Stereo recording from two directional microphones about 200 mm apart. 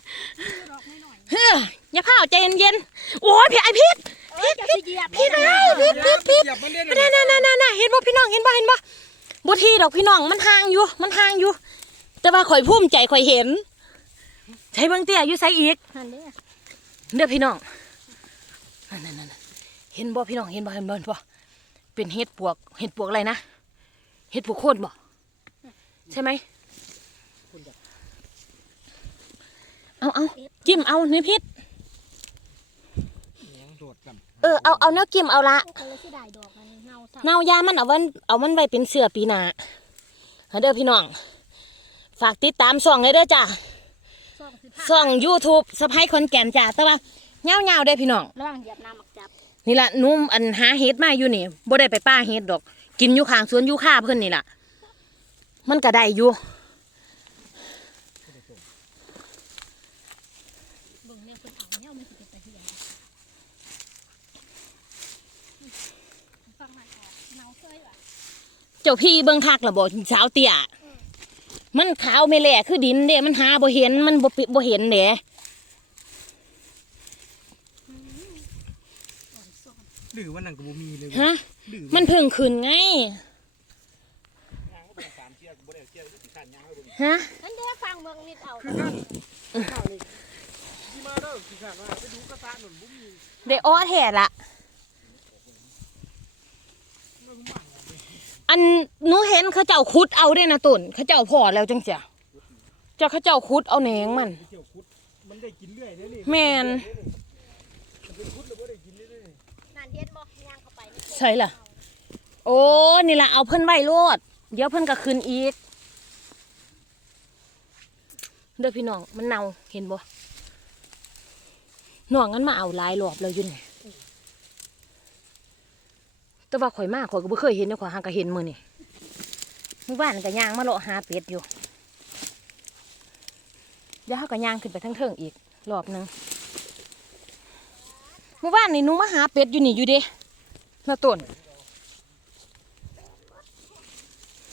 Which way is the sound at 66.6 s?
45° left (ahead or behind).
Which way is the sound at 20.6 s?
5° right (ahead or behind).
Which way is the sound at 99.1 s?
20° left (ahead or behind).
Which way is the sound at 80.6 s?
35° left (ahead or behind).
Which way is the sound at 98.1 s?
35° left (ahead or behind).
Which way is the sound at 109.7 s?
Centre (ahead or behind).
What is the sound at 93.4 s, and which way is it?
Speech, 15° right (ahead or behind).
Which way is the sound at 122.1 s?
30° left (ahead or behind).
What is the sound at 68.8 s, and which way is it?
Speech, 20° left (ahead or behind).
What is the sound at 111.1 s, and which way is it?
Speech, 30° left (ahead or behind).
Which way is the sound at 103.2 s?
25° left (ahead or behind).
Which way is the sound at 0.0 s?
Centre (ahead or behind).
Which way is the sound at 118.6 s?
25° right (ahead or behind).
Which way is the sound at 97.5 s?
35° right (ahead or behind).